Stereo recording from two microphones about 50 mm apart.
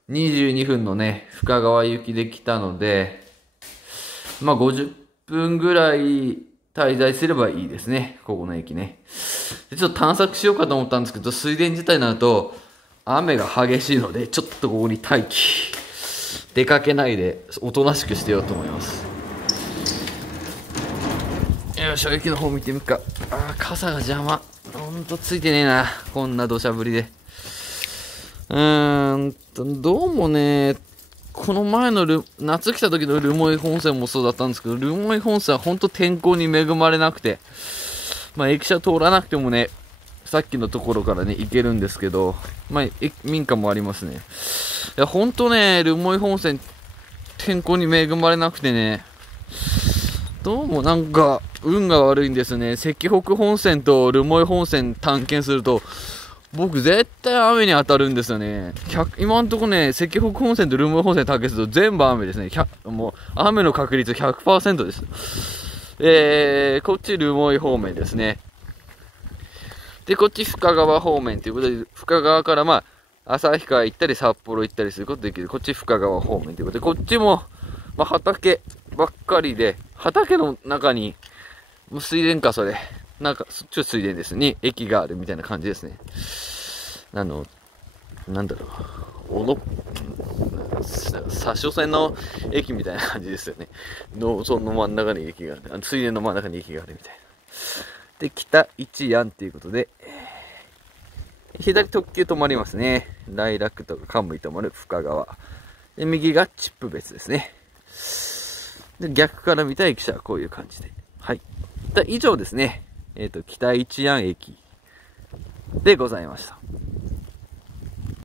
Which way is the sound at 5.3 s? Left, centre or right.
Right.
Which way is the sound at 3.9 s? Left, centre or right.
Right.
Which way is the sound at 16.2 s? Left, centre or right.
Centre.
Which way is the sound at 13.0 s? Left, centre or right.
Centre.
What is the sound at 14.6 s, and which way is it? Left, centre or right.
A man's voice, centre.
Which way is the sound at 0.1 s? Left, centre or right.
Right.